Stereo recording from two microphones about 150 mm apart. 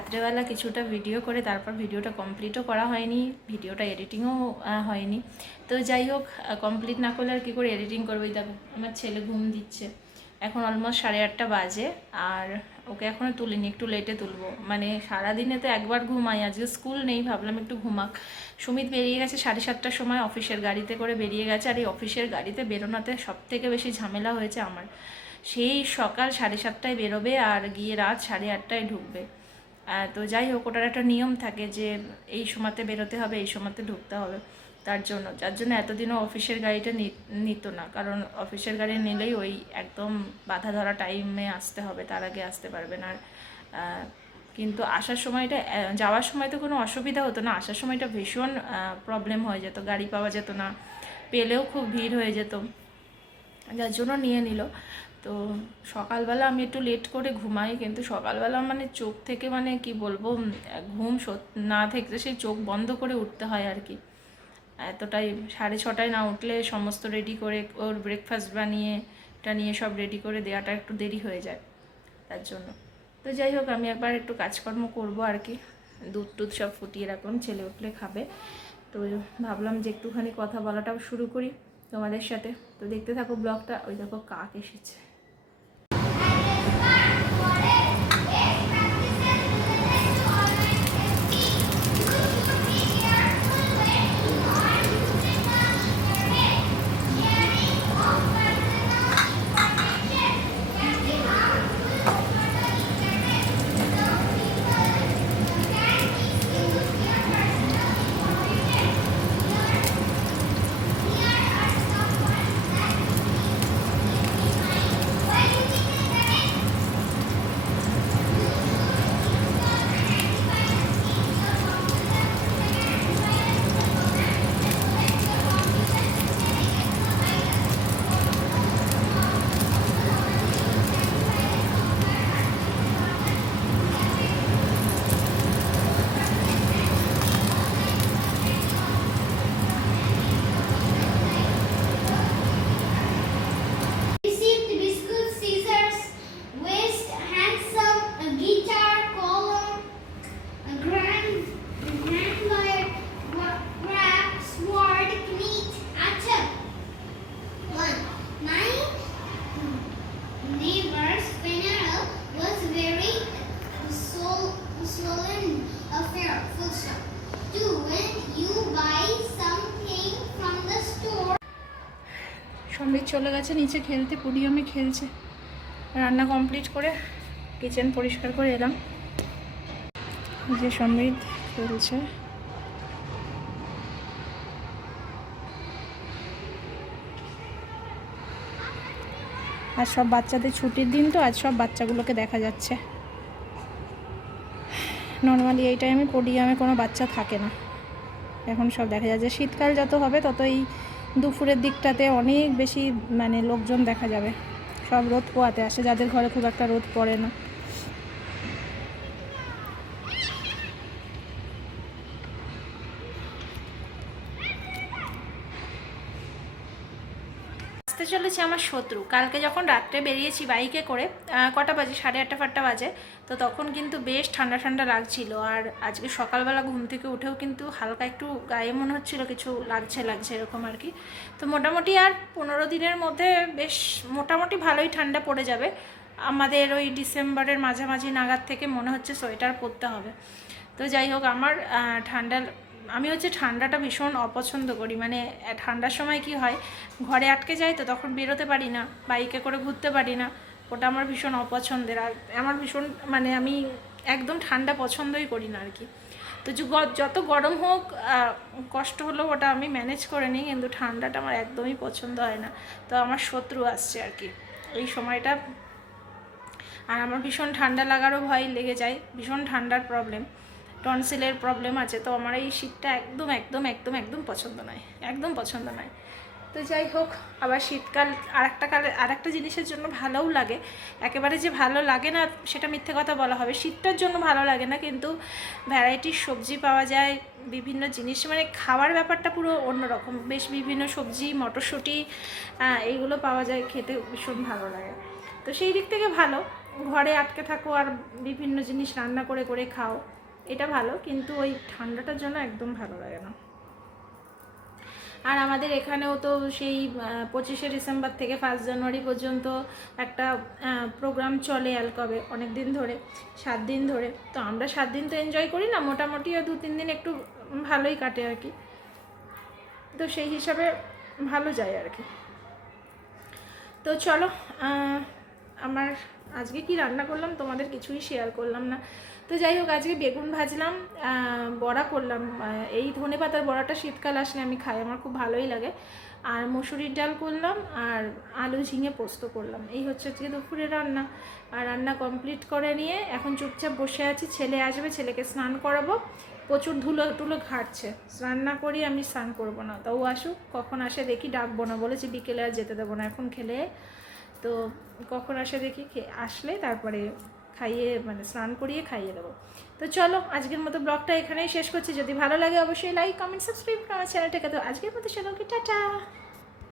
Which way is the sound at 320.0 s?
10° right (ahead or behind).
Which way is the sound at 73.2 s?
15° right (ahead or behind).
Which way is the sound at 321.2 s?
10° right (ahead or behind).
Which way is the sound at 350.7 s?
10° right (ahead or behind).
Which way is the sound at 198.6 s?
Centre (ahead or behind).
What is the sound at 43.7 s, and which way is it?
A woman's voice, 10° right (ahead or behind).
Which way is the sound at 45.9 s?
10° right (ahead or behind).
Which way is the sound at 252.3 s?
10° right (ahead or behind).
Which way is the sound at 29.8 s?
10° right (ahead or behind).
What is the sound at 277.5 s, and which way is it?
A woman's voice, 20° right (ahead or behind).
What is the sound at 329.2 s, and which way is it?
A woman's voice, 15° right (ahead or behind).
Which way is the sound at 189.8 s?
15° left (ahead or behind).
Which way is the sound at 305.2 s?
5° right (ahead or behind).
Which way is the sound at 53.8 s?
10° right (ahead or behind).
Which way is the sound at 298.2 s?
10° right (ahead or behind).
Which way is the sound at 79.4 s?
10° right (ahead or behind).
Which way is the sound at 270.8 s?
5° right (ahead or behind).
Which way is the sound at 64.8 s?
10° right (ahead or behind).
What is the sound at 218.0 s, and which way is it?
A woman's voice, 10° right (ahead or behind).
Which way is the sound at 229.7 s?
5° right (ahead or behind).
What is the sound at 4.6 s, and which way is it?
A woman's voice, 10° right (ahead or behind).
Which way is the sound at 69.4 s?
10° right (ahead or behind).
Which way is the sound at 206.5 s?
15° left (ahead or behind).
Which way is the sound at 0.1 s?
10° right (ahead or behind).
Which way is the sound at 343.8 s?
10° right (ahead or behind).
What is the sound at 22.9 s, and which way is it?
A woman's voice, 10° right (ahead or behind).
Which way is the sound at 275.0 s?
10° right (ahead or behind).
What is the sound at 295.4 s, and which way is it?
A woman's voice, 10° right (ahead or behind).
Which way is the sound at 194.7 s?
Centre (ahead or behind).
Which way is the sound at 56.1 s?
5° right (ahead or behind).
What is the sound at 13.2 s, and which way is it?
A woman's voice, 10° right (ahead or behind).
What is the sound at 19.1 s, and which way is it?
A woman's voice, 5° right (ahead or behind).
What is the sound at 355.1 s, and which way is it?
A woman's voice, 10° right (ahead or behind).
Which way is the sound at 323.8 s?
10° right (ahead or behind).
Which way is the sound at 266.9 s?
5° right (ahead or behind).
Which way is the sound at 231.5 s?
5° right (ahead or behind).